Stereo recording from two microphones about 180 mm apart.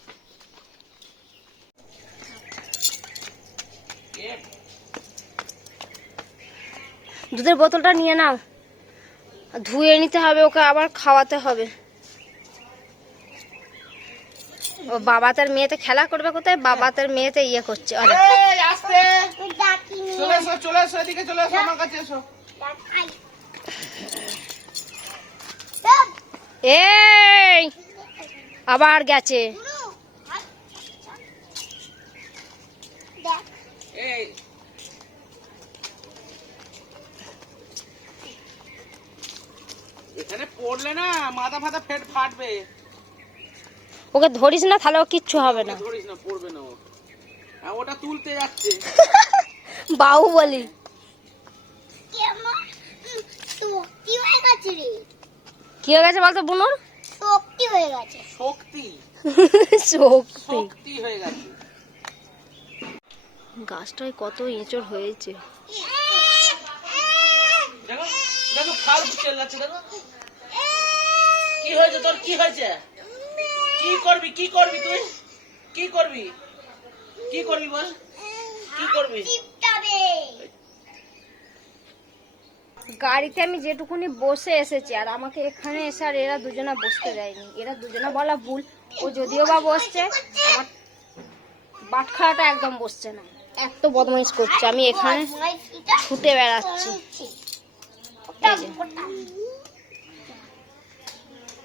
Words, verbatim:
দুধের বোতলটা নিয়ে নাও, ধুয়ে নিতে হবে, ওকে আবার খাওয়াতে হবে। ও বাবা তার মেয়েতে খেলা করবে কোথায়, বাবা তার মেয়েতে ইয়ে করছে। এই আবার গেছে। এখানে পড়লে না মাথা ফাতা ফেট ফাটবে। ওকে ধরিস না, তাহলে কিচ্ছু হবে না। ধরিস না, পড়বে না ও। আর ওটা তুলতে যাচ্ছে বাউ বলি। শক্তি হয়ে গেছে রে। কি হয়ে গেছে বলতো বুনুর? শক্তি হয়ে গেছে। শক্তি শক্তি হয়ে গেছে। গাছটায় কত এঁচড় হয়েছে। দেখো দেখো ফাল চলে যাচ্ছে। দেখো কি হয়েছে তোর, কি হয়েছে? কি করবি, কি করবি তুই, কি করবি, কি করবি বল, কি করবি? গাড়িতে আমি যেটুকুনি বসে এসেছি, আর আমাকে এখানে এসে আর এরা দুজনা বসতে দেয়নি। এরা দুজনা বলা ভুল, ও যদিও বা বসছে, আমার বাটখারাটা একদম বসছে না, এত বদমাইশ করছে। আমি এখানে ছুটে বেড়াচ্ছি।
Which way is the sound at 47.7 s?
15° right (ahead or behind).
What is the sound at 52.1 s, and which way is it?
Children playing, 70° right (ahead or behind).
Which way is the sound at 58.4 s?
15° right (ahead or behind).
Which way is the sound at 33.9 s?
65° right (ahead or behind).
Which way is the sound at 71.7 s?
50° right (ahead or behind).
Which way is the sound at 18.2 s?
Centre (ahead or behind).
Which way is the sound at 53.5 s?
65° right (ahead or behind).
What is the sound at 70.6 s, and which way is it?
Goat, 50° right (ahead or behind).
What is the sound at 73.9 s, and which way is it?
A woman's voice, 30° right (ahead or behind).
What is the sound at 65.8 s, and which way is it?
Goat, 30° right (ahead or behind).